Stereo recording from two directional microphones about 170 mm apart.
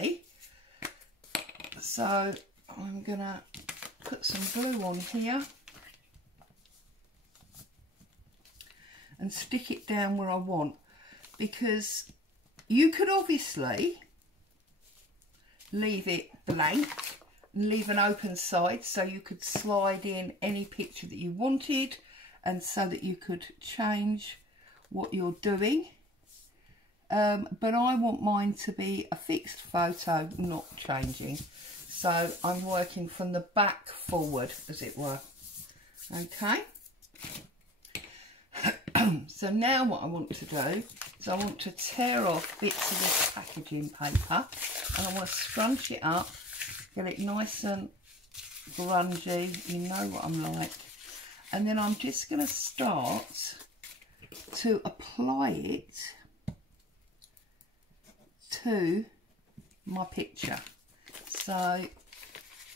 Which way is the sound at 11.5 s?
30° right (ahead or behind).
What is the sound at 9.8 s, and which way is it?
Speech, 25° right (ahead or behind).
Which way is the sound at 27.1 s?
20° right (ahead or behind).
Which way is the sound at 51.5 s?
30° right (ahead or behind).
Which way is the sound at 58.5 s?
25° right (ahead or behind).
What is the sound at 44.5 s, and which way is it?
Speech, 10° right (ahead or behind).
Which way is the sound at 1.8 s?
35° right (ahead or behind).